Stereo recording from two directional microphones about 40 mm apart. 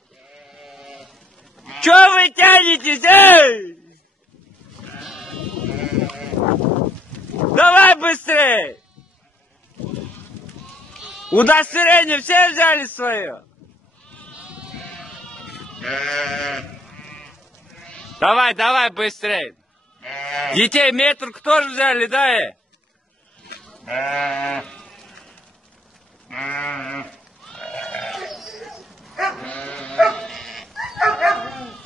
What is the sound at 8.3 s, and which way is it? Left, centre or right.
Speech, left.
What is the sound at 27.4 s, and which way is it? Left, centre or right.
Livestock, centre.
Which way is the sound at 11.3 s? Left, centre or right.
Left.